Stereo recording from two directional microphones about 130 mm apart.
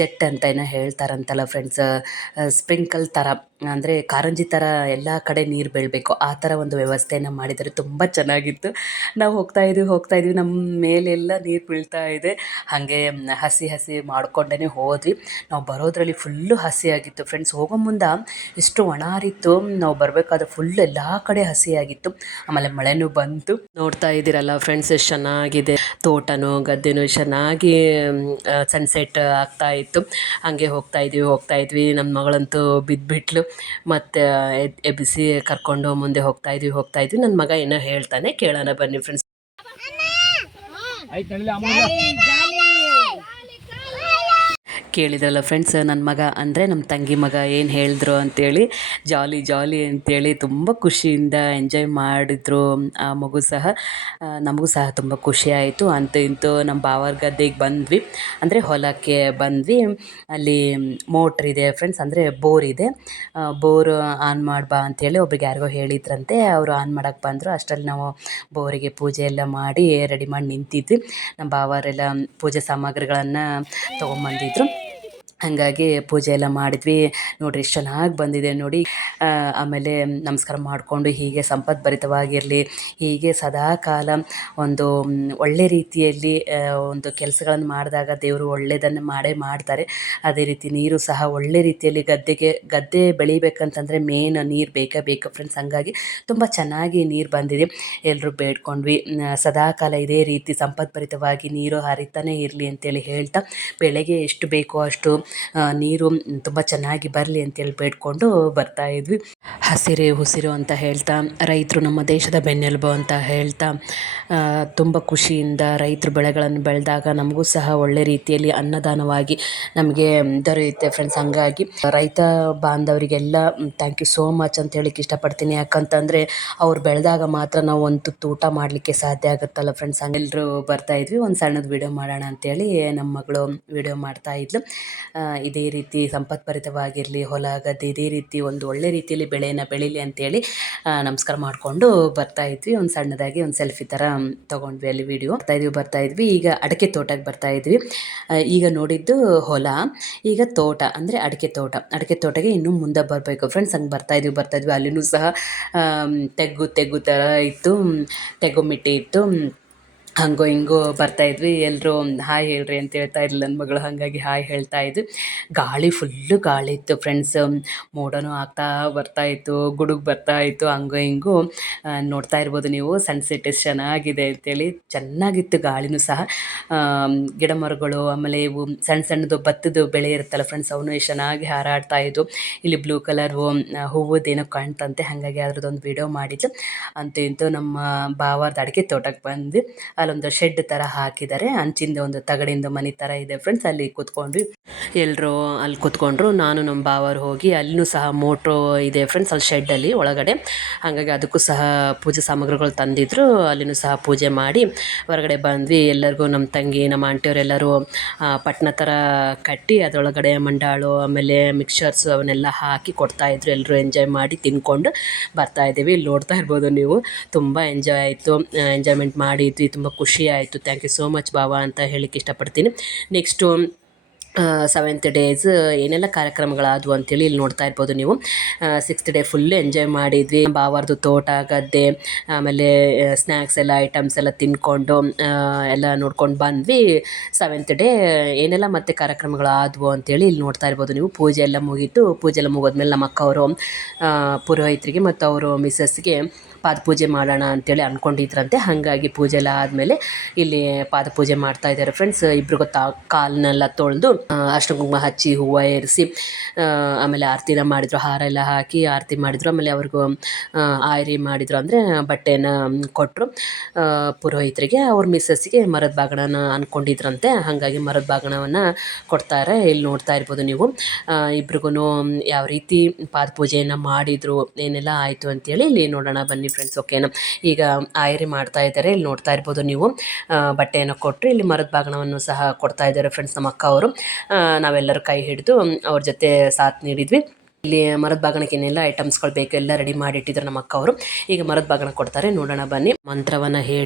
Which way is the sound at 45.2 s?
60° right (ahead or behind).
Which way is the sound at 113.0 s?
60° right (ahead or behind).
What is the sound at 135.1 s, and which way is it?
Speech, 25° right (ahead or behind).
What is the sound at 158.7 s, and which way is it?
Speech, 30° right (ahead or behind).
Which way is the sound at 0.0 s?
30° right (ahead or behind).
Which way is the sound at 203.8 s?
45° right (ahead or behind).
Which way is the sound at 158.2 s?
35° right (ahead or behind).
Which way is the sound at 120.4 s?
45° right (ahead or behind).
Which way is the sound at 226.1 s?
35° right (ahead or behind).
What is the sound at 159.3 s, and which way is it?
Speech, 20° right (ahead or behind).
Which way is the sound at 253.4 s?
40° right (ahead or behind).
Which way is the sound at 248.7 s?
25° right (ahead or behind).